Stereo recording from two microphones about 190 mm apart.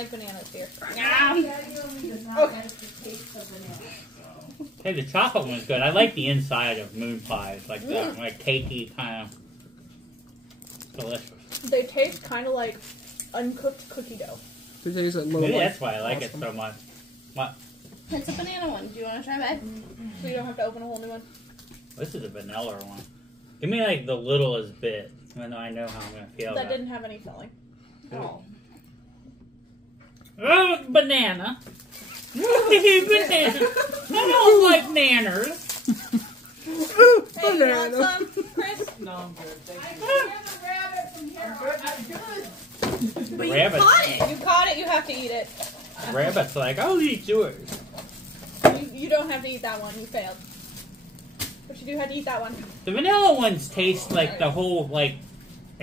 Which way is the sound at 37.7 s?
20° left (ahead or behind).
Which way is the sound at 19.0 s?
50° left (ahead or behind).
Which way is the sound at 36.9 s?
30° left (ahead or behind).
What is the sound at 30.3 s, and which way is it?
Speech, centre (ahead or behind).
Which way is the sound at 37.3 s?
20° left (ahead or behind).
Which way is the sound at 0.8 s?
20° left (ahead or behind).